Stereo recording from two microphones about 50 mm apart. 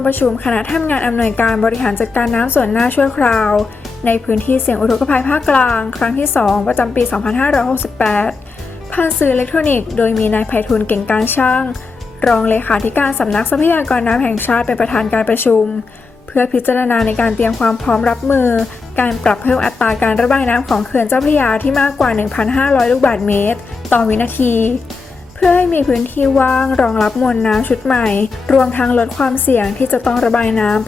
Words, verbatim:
ประชุมคณะทำงานอำนวยการบริหารจัดการน้ำส่วนหน้าชั่วคราวในพื้นที่เสี่ยงอุทกภัยภาคกลางครั้งที่สองประจำปีสองพันห้าร้อยหกสิบแปดผ่านสื่ออิเล็กทรอนิกส์โดยมีนายไพฑูรย์เก่งการช่างรองเลขาธิการสำนักทรัพยากรน้ำแห่งชาติเป็นประธานการประชุมเพื่อพิจารณาในการเตรียมความพร้อมรับมือการปรับเพิ่มอัตราการระบายน้ำของเขื่อนเจ้าพระยาที่มากกว่า หนึ่งพันห้าร้อย ลูกบาศก์เมตรต่อวินาทีเพื่อให้มีพื้นที่ว่างรองรับมวลน้ำชุดใหม่รวมทั้งลดความเสี่ยงที่จะต้องระบายน้ำไป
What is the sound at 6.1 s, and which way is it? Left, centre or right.
A woman's voice, left.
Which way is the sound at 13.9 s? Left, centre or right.
Left.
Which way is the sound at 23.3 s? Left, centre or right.
Left.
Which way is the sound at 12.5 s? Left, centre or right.
Left.